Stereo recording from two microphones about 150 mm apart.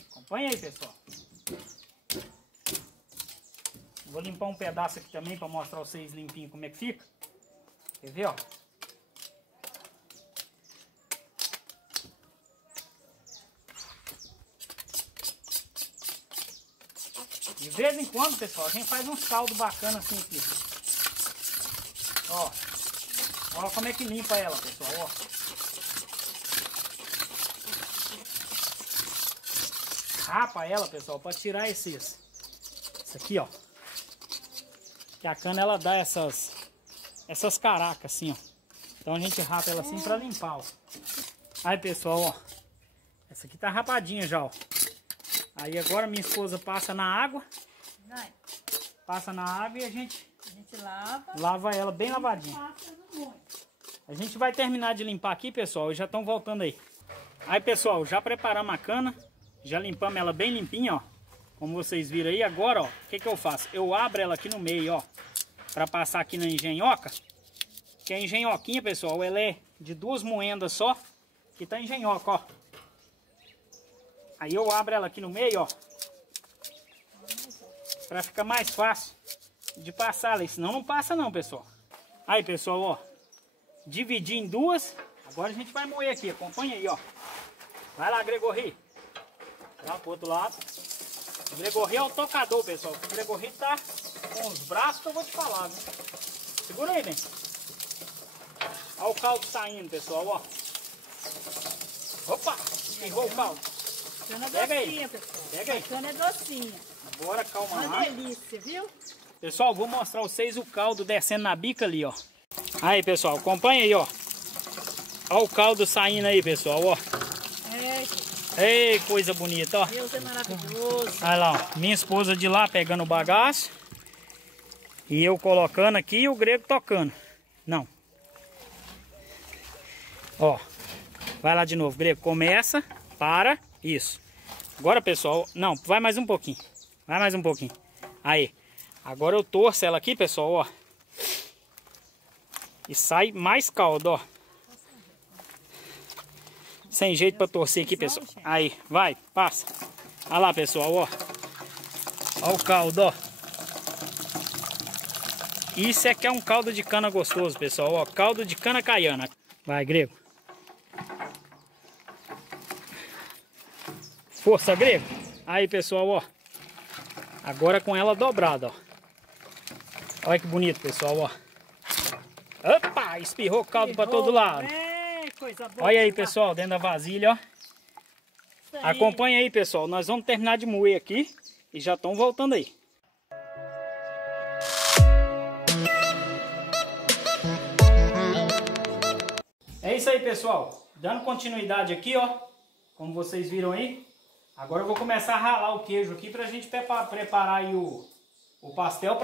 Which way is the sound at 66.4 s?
Centre (ahead or behind).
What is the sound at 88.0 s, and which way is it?
Speech, 10° left (ahead or behind).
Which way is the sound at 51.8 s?
20° left (ahead or behind).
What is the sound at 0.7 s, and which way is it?
Bird, centre (ahead or behind).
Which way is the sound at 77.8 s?
5° left (ahead or behind).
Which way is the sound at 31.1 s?
20° left (ahead or behind).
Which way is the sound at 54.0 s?
15° left (ahead or behind).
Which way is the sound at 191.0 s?
Centre (ahead or behind).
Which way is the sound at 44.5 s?
Centre (ahead or behind).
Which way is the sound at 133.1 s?
10° right (ahead or behind).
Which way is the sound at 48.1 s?
5° right (ahead or behind).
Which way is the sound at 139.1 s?
Centre (ahead or behind).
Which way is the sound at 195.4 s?
Centre (ahead or behind).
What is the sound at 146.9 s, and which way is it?
Speech, 10° right (ahead or behind).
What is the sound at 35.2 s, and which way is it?
Speech, 30° left (ahead or behind).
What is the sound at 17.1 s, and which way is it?
Rub, 5° right (ahead or behind).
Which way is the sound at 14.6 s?
Centre (ahead or behind).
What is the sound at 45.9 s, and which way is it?
Speech, 15° left (ahead or behind).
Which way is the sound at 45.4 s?
20° left (ahead or behind).